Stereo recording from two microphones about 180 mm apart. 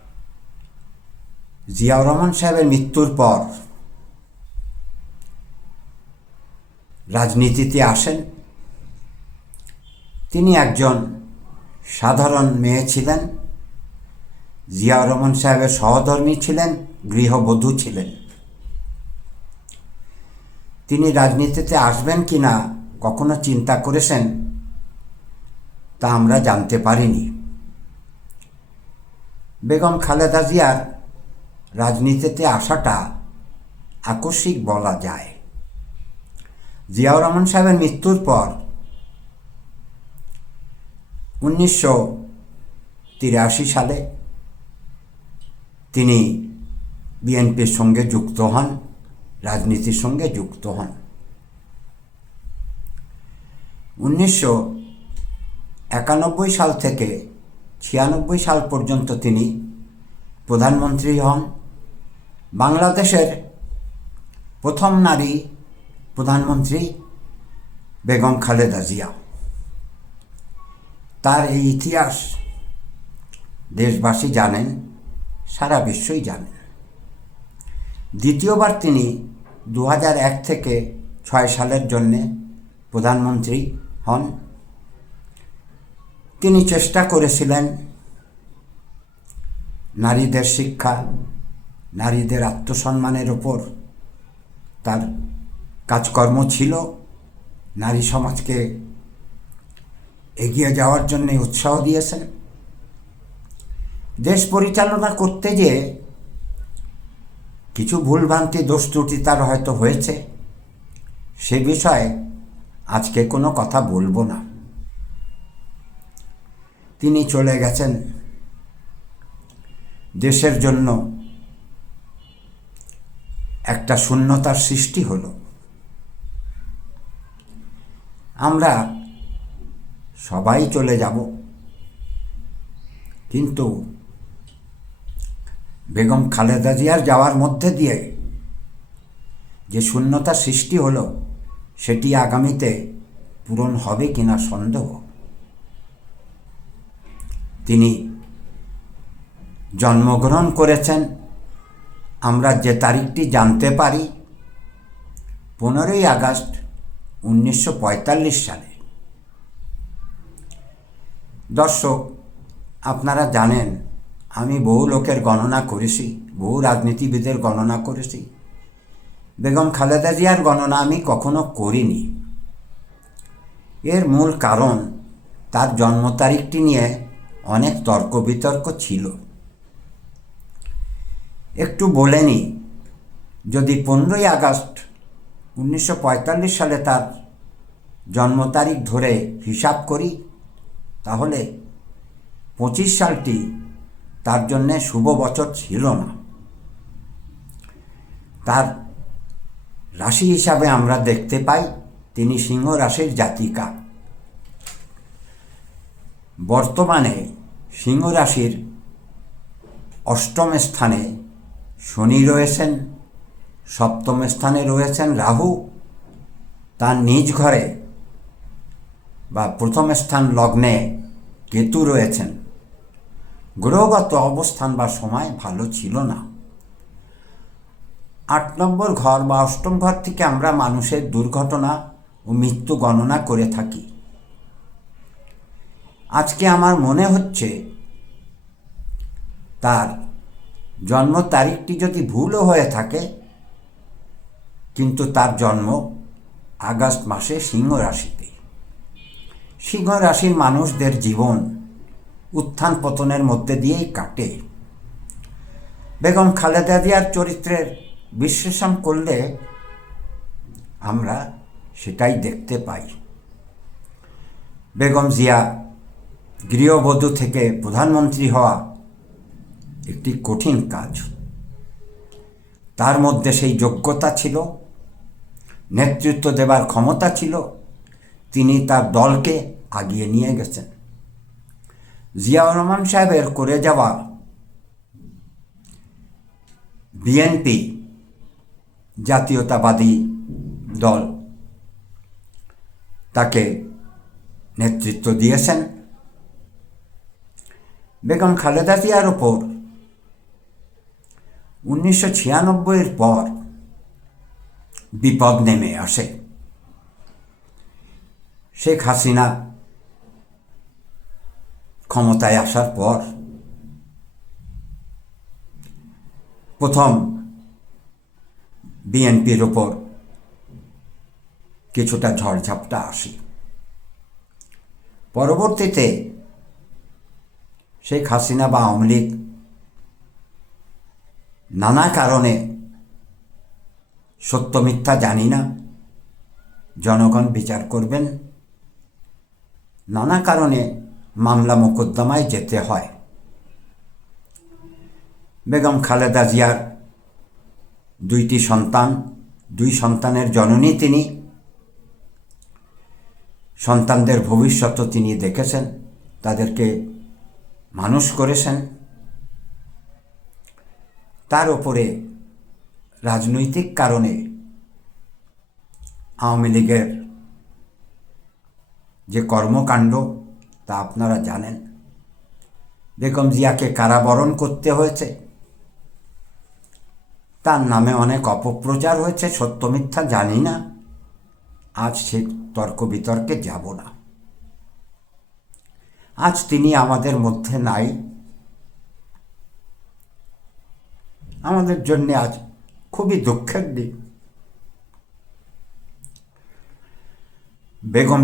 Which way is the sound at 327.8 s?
15° right (ahead or behind).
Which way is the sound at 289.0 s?
15° right (ahead or behind).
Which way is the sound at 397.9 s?
15° right (ahead or behind).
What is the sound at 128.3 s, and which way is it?
A man's voice, 15° right (ahead or behind).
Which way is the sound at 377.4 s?
15° right (ahead or behind).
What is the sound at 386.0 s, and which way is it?
A man's voice, 15° right (ahead or behind).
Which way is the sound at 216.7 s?
15° right (ahead or behind).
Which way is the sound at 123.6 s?
15° right (ahead or behind).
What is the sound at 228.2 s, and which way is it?
Speech, 15° right (ahead or behind).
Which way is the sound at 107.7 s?
15° right (ahead or behind).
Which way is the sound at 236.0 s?
15° right (ahead or behind).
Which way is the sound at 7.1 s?
15° right (ahead or behind).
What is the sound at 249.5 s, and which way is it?
A man's voice, 15° right (ahead or behind).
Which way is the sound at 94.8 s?
15° right (ahead or behind).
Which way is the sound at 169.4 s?
15° right (ahead or behind).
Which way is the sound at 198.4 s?
15° right (ahead or behind).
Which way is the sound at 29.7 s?
15° right (ahead or behind).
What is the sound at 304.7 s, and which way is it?
Speech, 15° right (ahead or behind).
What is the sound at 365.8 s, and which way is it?
Speech, 15° right (ahead or behind).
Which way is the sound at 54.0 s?
15° right (ahead or behind).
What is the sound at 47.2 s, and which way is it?
Speech, 15° right (ahead or behind).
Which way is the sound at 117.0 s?
15° right (ahead or behind).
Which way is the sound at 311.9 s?
15° right (ahead or behind).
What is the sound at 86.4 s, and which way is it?
A man's voice, 15° right (ahead or behind).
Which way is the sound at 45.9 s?
15° right (ahead or behind).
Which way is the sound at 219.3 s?
15° right (ahead or behind).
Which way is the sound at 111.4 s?
15° right (ahead or behind).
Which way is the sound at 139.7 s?
15° right (ahead or behind).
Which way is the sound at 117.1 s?
15° right (ahead or behind).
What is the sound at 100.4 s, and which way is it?
A man's voice, 15° right (ahead or behind).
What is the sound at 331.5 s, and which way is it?
A man's voice, 15° right (ahead or behind).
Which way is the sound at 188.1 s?
15° right (ahead or behind).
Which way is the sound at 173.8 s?
15° right (ahead or behind).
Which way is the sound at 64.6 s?
15° right (ahead or behind).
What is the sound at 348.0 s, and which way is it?
A man's voice, 15° right (ahead or behind).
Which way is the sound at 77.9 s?
15° right (ahead or behind).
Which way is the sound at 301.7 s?
15° right (ahead or behind).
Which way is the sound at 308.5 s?
15° right (ahead or behind).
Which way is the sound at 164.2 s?
15° right (ahead or behind).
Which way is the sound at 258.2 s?
15° right (ahead or behind).